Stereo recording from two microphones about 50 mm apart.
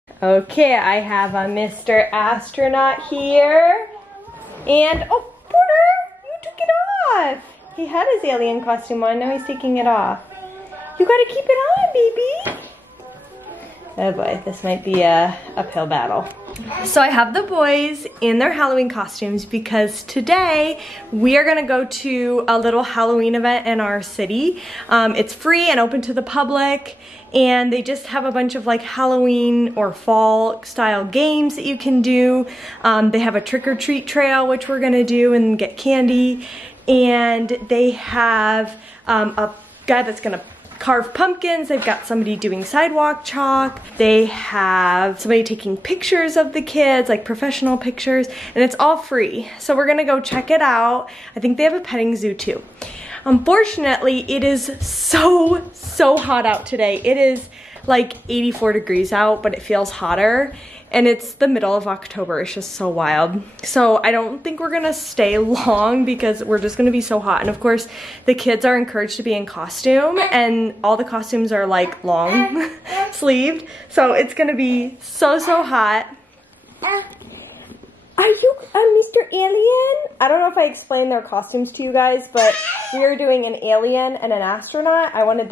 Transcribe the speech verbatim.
Okay, I have a Mister Astronaut here. And, oh, Porter, you took it off. He had his alien costume on, now he's taking it off. You gotta keep it on, baby. Oh boy, this might be a uphill battle. So I have the boys in their Halloween costumes because today we are gonna go to a little Halloween event in our city. Um, it's free and open to the public, and they just have a bunch of like Halloween or fall style games that you can do. Um, they have a trick-or-treat trail, which we're gonna do and get candy. And they have um, a guy that's gonna carve pumpkins. They've got somebody doing sidewalk chalk. They have somebody taking pictures of the kids, like professional pictures, and it's all free. So we're gonna go check it out. I think they have a petting zoo too. Unfortunately, it is so, so hot out today. It is like eighty-four degrees out, but it feels hotter. And it's the middle of October. It's just so wild. So I don't think we're gonna stay long because we're just gonna be so hot. And of course, the kids are encouraged to be in costume, and all the costumes are like long sleeved. So it's gonna be so, so hot. Are you a Mister Alien? I don't know if I explained their costumes to you guys, but we are doing an alien and an astronaut. I wanted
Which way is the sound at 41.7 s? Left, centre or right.
Right.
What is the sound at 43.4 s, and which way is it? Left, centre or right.
Speech, centre.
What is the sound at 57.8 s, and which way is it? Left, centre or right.
A woman's voice, centre.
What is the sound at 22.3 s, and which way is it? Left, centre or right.
Speech, centre.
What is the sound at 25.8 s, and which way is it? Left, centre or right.
Speech, centre.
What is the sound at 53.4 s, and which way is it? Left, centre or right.
Speech, centre.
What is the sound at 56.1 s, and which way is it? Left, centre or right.
Speech, right.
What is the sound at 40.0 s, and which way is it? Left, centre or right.
A woman's voice, right.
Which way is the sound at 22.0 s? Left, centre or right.
Centre.